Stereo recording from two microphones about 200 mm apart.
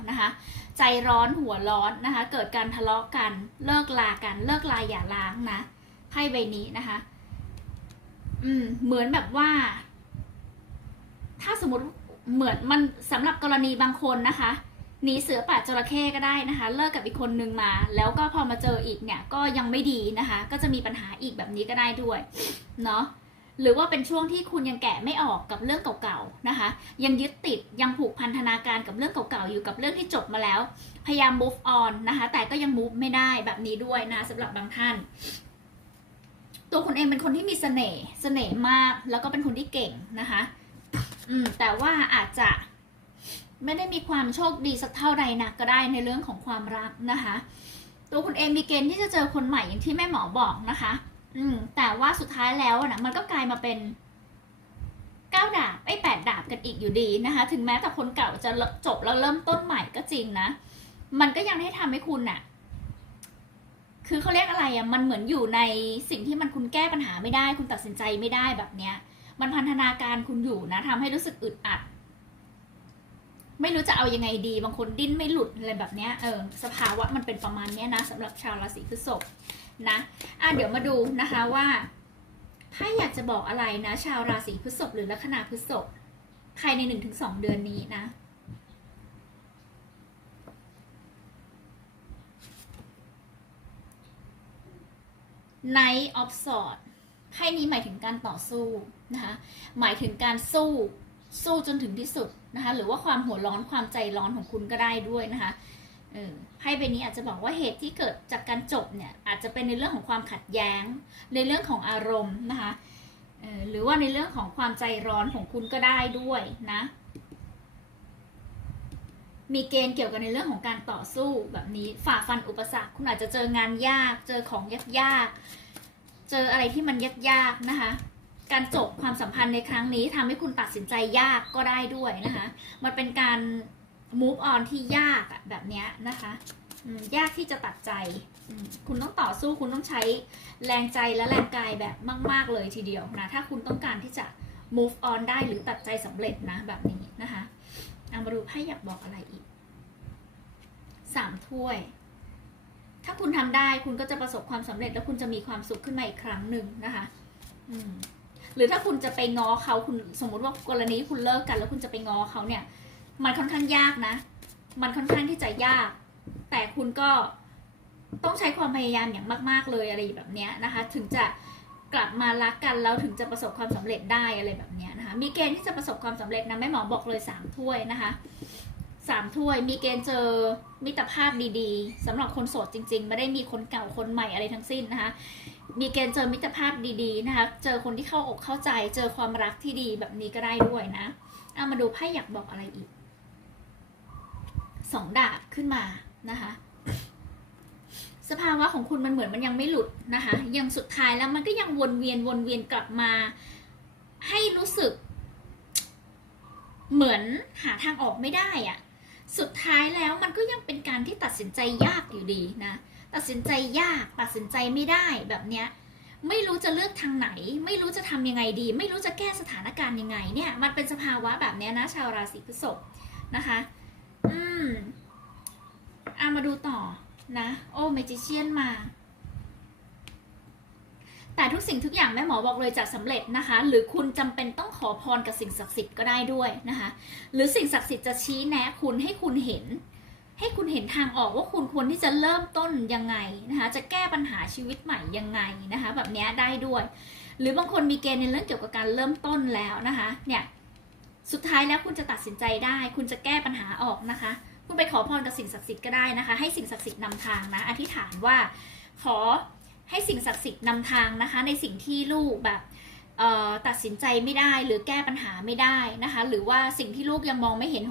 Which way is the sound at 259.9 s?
35° right (ahead or behind).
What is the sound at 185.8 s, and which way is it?
A woman's voice, 35° right (ahead or behind).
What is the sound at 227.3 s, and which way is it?
A woman's voice, 35° right (ahead or behind).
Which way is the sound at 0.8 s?
35° right (ahead or behind).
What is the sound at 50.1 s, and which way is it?
A woman's voice, 30° right (ahead or behind).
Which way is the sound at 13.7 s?
35° right (ahead or behind).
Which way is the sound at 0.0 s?
35° right (ahead or behind).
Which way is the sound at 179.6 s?
35° right (ahead or behind).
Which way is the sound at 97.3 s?
35° right (ahead or behind).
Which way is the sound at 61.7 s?
35° right (ahead or behind).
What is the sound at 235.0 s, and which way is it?
A woman's voice, 35° right (ahead or behind).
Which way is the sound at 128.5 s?
35° right (ahead or behind).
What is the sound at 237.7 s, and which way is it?
A woman's voice, 35° right (ahead or behind).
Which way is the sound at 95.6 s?
40° right (ahead or behind).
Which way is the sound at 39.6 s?
40° right (ahead or behind).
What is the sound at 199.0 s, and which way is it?
A woman's voice, 35° right (ahead or behind).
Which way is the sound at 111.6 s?
35° right (ahead or behind).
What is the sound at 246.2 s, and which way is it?
A woman's voice, 35° right (ahead or behind).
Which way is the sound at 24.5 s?
35° right (ahead or behind).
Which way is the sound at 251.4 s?
35° right (ahead or behind).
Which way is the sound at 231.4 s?
35° right (ahead or behind).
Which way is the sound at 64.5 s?
35° right (ahead or behind).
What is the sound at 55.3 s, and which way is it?
A woman's voice, 30° right (ahead or behind).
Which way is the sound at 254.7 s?
40° right (ahead or behind).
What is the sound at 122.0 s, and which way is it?
A woman's voice, 35° right (ahead or behind).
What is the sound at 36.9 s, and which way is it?
A woman's voice, 40° right (ahead or behind).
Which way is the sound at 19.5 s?
35° right (ahead or behind).